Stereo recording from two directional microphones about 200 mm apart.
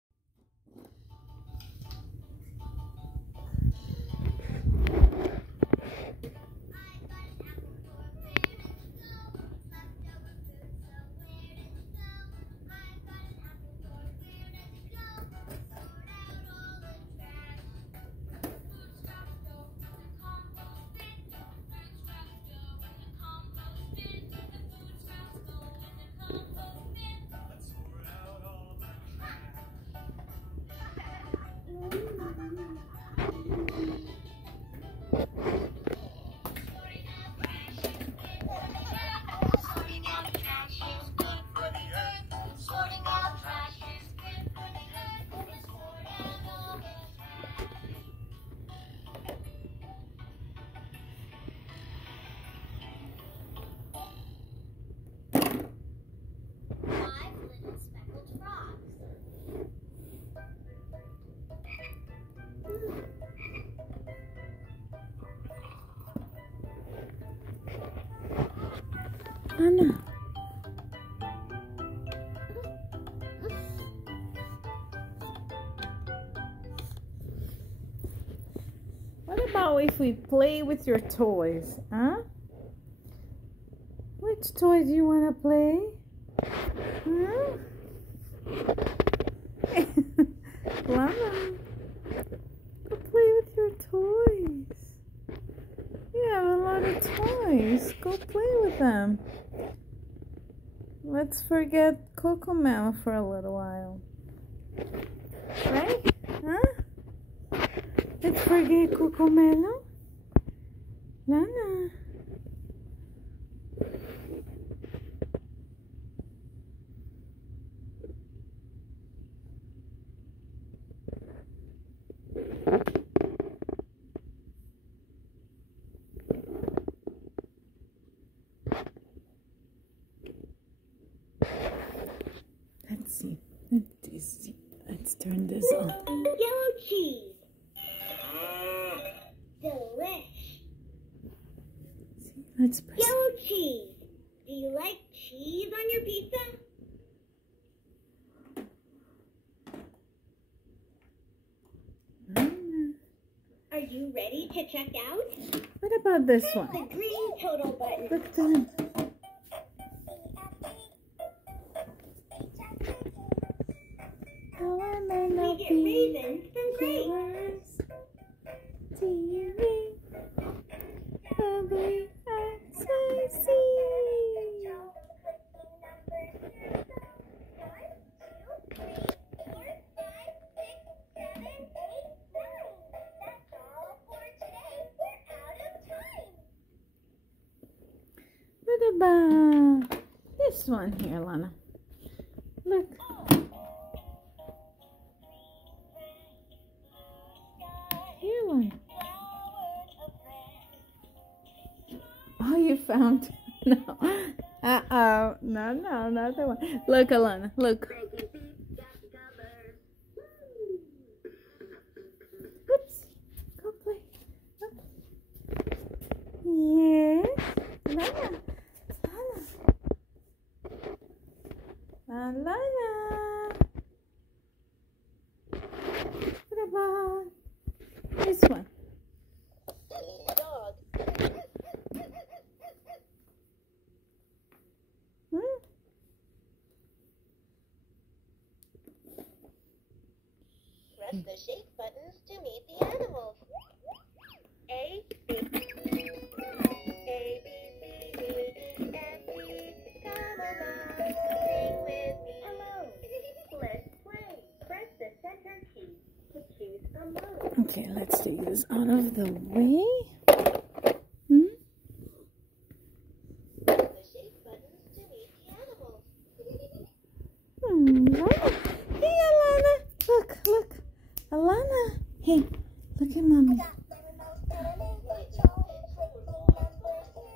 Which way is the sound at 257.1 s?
15° right (ahead or behind).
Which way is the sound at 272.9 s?
15° right (ahead or behind).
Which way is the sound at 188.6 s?
Centre (ahead or behind).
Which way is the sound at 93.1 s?
15° right (ahead or behind).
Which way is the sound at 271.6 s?
15° right (ahead or behind).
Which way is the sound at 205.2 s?
Centre (ahead or behind).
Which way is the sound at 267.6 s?
10° right (ahead or behind).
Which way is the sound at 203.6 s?
10° right (ahead or behind).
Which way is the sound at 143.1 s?
10° right (ahead or behind).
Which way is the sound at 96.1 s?
10° right (ahead or behind).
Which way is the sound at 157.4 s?
10° right (ahead or behind).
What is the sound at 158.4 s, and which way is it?
A child's voice, 15° right (ahead or behind).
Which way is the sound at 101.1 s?
10° left (ahead or behind).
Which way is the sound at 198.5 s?
5° right (ahead or behind).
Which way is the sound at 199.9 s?
Centre (ahead or behind).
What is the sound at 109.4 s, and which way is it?
A woman's voice, 10° left (ahead or behind).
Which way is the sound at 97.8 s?
5° left (ahead or behind).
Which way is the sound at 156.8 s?
15° left (ahead or behind).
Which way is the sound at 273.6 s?
40° right (ahead or behind).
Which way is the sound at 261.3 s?
25° right (ahead or behind).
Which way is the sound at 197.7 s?
10° right (ahead or behind).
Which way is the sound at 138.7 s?
10° right (ahead or behind).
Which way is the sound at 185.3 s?
15° right (ahead or behind).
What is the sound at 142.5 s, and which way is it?
Speech, 10° right (ahead or behind).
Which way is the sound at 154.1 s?
5° right (ahead or behind).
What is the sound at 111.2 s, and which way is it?
Speech, 5° left (ahead or behind).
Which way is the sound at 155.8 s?
15° right (ahead or behind).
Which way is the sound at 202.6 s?
20° right (ahead or behind).